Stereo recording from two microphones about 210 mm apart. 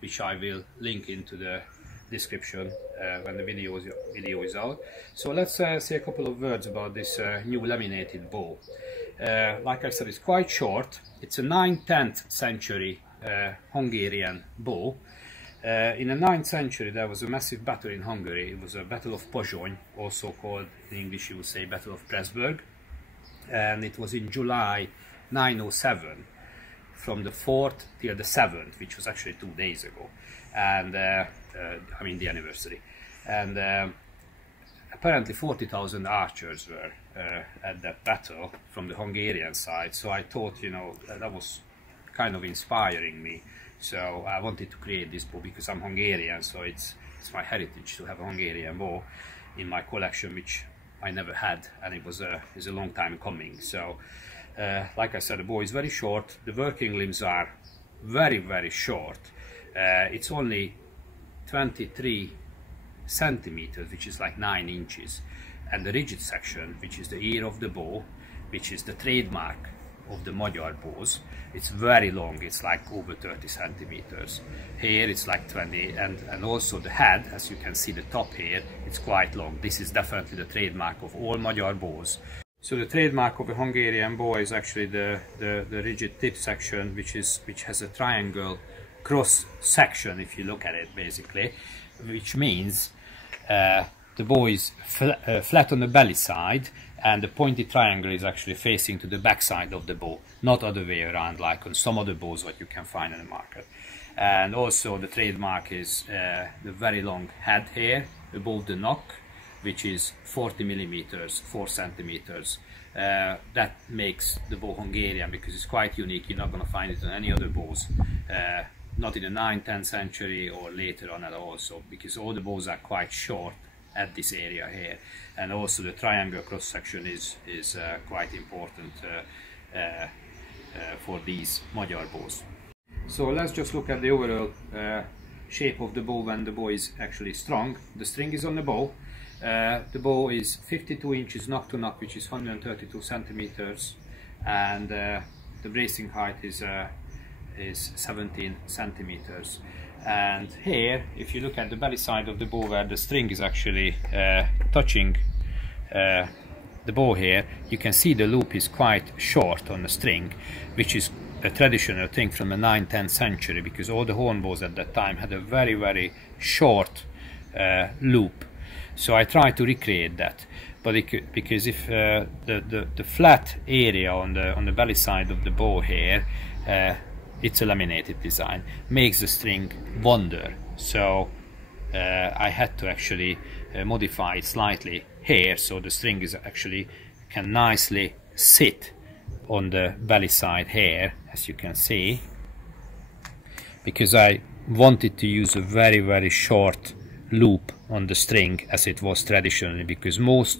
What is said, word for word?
which I will link into the description uh, when the video is, video is out. So let's uh, say a couple of words about this uh, new laminated bow. Uh, like I said, it's quite short. It's a ninth tenth century uh, Hungarian bow. Uh, in the ninth century there was a massive battle in Hungary. It was a Battle of Pozsony, also called in English you would say Battle of Pressburg, and it was in July nine oh seven, from the fourth till the seventh, which was actually two days ago, and uh, uh, I mean the anniversary. And uh, apparently forty thousand archers were uh, at that battle from the Hungarian side. So I thought, you know, that, that was kind of inspiring me. So I wanted to create this bow because I'm Hungarian, so it's it's my heritage to have a Hungarian bow in my collection, which I never had, and it was a, is a long time coming. So uh, like I said, the bow is very short. The working limbs are very very short. Uh, it's only twenty-three centimeters, which is like nine inches, and the rigid section, which is the ear of the bow, which is the trademark of the Magyar bows, it's very long. It's like over thirty centimeters. Here it's like twenty, and and also the head, as you can see, the top here, it's quite long. This is definitely the trademark of all Magyar bows. So the trademark of a Hungarian bow is actually the the, the rigid tip section, which is which has a triangle cross section, if you look at it, basically, which means uh, the bow is fl uh, flat on the belly side, and the pointy triangle is actually facing to the back side of the bow, not other way around like on some other bows what you can find in the market. And also the trademark is uh, the very long head here above the nock, which is forty millimeters, four centimeters. Uh, that makes the bow Hungarian because it's quite unique. You're not going to find it on any other bows, uh, not in the ninth, tenth century or later on at all. So because all the bows are quite short at this area here, and also the triangle cross section is is uh, quite important uh, uh, uh, for these Magyar bows. So let's just look at the overall uh, shape of the bow when the bow is actually strung. The string is on the bow. Uh, the bow is fifty-two inches nock to nock, which is one hundred thirty-two centimeters, and uh, the bracing height is uh, is seventeen centimeters. And here, if you look at the belly side of the bow where the string is actually uh, touching uh, the bow here, you can see the loop is quite short on the string, which is a traditional thing from the ninth, tenth century, because all the horn bows at that time had a very very short uh, loop. So I tried to recreate that, but it could, because if uh, the, the the flat area on the on the belly side of the bow here, uh, it's a laminated design, makes the string wander. So uh, I had to actually uh, modify it slightly here, so the string is actually can nicely sit on the belly side here, as you can see, because I wanted to use a very very short loop on the string as it was traditionally, because most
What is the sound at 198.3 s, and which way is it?
Speech, 40° left (ahead or behind).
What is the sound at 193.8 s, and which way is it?
Speech, 25° left (ahead or behind).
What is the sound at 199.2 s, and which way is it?
Speech, 50° left (ahead or behind).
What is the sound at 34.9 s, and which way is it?
Speech, 10° left (ahead or behind).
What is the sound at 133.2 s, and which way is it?
Speech, 10° left (ahead or behind).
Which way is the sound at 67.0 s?
15° left (ahead or behind).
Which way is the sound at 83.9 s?
15° left (ahead or behind).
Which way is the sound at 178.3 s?
Centre (ahead or behind).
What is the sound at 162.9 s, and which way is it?
Speech, centre (ahead or behind).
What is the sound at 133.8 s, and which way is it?
Speech, 10° left (ahead or behind).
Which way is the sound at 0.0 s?
25° left (ahead or behind).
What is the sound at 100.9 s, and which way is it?
Speech, 30° left (ahead or behind).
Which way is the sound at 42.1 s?
15° left (ahead or behind).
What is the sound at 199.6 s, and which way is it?
Speech, 35° left (ahead or behind).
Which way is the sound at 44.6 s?
15° left (ahead or behind).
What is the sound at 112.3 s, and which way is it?
Speech, 20° left (ahead or behind).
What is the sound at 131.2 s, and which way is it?
Speech, 15° left (ahead or behind).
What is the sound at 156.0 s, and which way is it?
Speech, 35° left (ahead or behind).